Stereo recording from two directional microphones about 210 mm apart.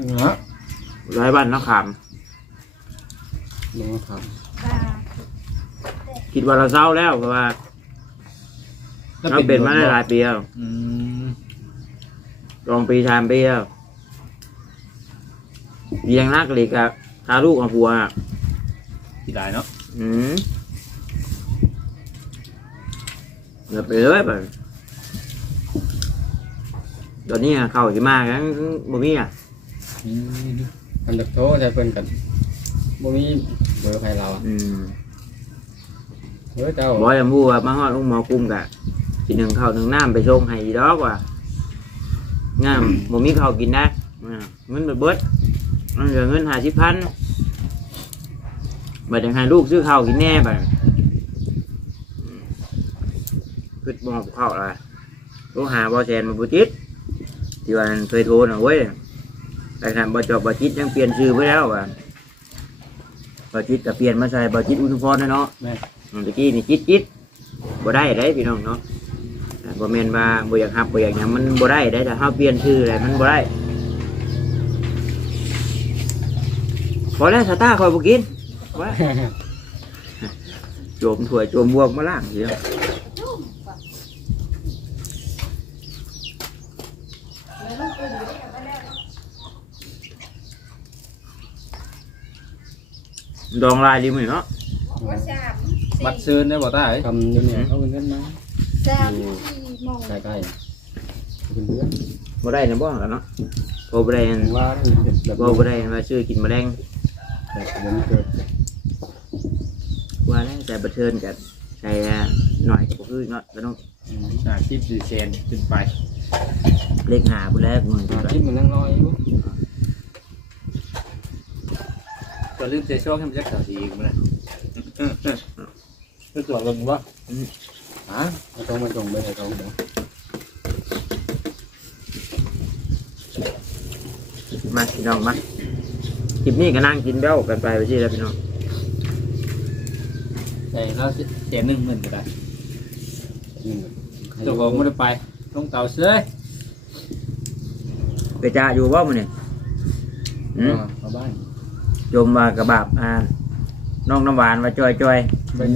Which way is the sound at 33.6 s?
35° right (ahead or behind).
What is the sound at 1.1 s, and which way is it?
Speech, 5° right (ahead or behind).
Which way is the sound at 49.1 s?
5° right (ahead or behind).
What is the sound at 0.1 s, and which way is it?
Speech, 25° left (ahead or behind).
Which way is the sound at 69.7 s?
5° right (ahead or behind).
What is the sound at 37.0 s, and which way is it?
Speech, 5° right (ahead or behind).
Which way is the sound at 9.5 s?
5° right (ahead or behind).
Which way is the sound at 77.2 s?
5° right (ahead or behind).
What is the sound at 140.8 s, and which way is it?
Speech, 25° left (ahead or behind).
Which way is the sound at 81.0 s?
10° right (ahead or behind).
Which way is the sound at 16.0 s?
5° right (ahead or behind).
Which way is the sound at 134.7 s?
15° right (ahead or behind).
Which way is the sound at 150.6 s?
10° right (ahead or behind).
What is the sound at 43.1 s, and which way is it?
Speech, centre (ahead or behind).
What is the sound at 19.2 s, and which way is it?
Speech, 15° left (ahead or behind).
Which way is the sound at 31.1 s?
35° right (ahead or behind).